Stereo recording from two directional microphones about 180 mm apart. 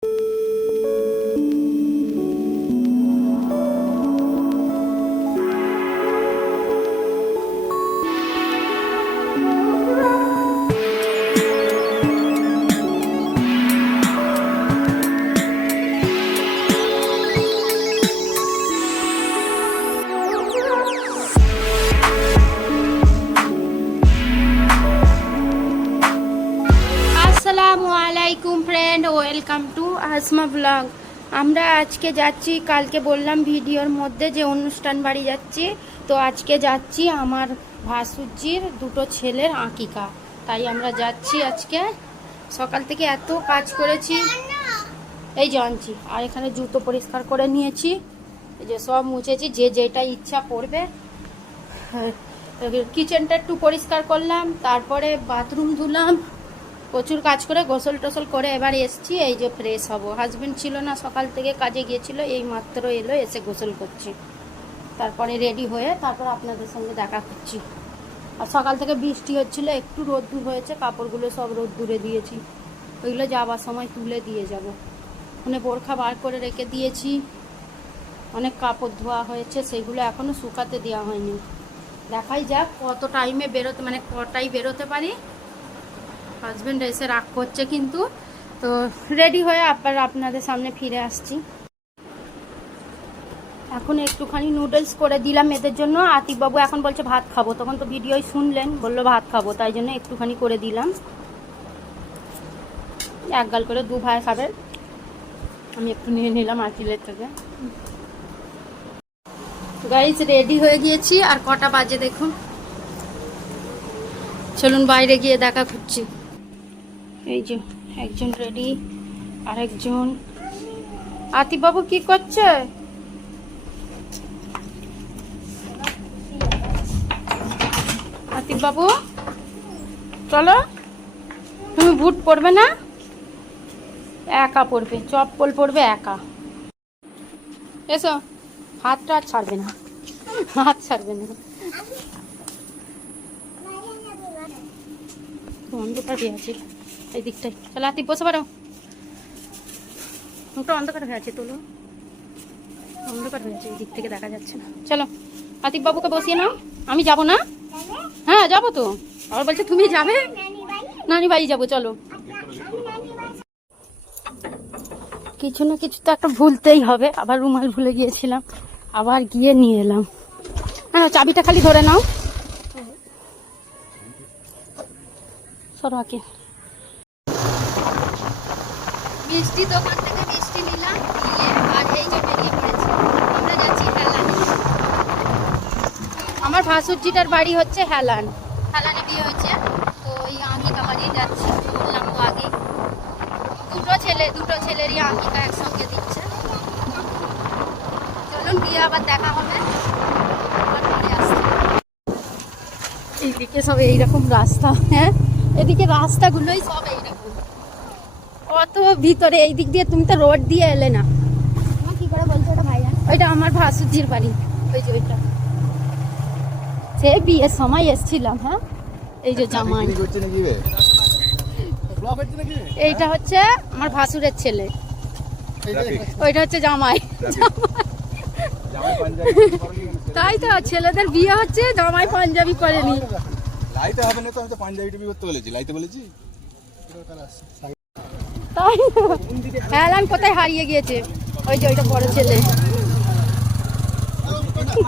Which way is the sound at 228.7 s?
25° right (ahead or behind).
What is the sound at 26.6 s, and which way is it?
Music, centre (ahead or behind).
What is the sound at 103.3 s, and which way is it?
A woman's voice, 5° left (ahead or behind).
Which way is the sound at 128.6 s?
Centre (ahead or behind).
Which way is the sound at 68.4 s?
10° right (ahead or behind).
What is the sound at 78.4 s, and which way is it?
A woman's voice, 5° right (ahead or behind).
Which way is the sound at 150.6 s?
10° left (ahead or behind).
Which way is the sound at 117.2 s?
5° right (ahead or behind).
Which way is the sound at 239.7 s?
5° left (ahead or behind).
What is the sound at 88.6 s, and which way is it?
Speech, 15° left (ahead or behind).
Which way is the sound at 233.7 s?
45° left (ahead or behind).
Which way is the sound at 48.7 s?
Centre (ahead or behind).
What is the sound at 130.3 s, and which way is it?
Speech, 20° left (ahead or behind).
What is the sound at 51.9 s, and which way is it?
A woman's voice, 15° right (ahead or behind).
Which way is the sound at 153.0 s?
Centre (ahead or behind).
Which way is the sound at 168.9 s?
20° left (ahead or behind).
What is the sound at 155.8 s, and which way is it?
Speech, 10° left (ahead or behind).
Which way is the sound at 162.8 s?
5° right (ahead or behind).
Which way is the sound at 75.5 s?
Centre (ahead or behind).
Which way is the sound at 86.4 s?
Centre (ahead or behind).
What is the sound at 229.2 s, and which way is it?
Speech, 10° right (ahead or behind).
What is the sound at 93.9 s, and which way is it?
Speech, 10° left (ahead or behind).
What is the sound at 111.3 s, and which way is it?
Speech, 15° left (ahead or behind).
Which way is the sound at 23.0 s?
Centre (ahead or behind).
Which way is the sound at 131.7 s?
5° left (ahead or behind).